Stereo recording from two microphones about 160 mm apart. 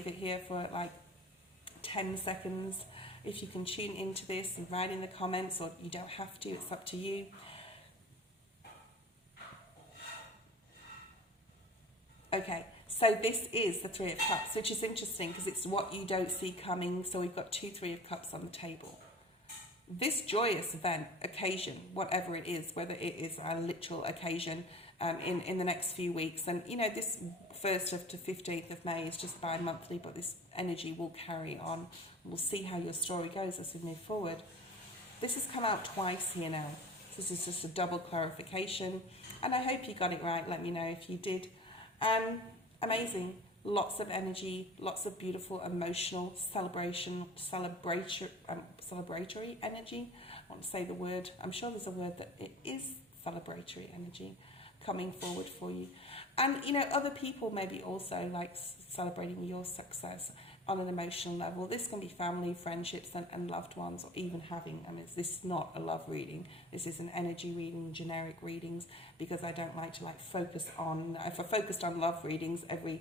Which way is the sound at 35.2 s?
35° left (ahead or behind).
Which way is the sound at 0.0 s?
35° left (ahead or behind).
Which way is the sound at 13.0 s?
35° left (ahead or behind).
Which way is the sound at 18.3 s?
35° left (ahead or behind).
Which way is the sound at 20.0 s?
40° left (ahead or behind).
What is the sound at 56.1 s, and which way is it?
A woman's voice, 35° left (ahead or behind).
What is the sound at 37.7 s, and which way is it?
Speech, 35° left (ahead or behind).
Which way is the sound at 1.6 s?
35° left (ahead or behind).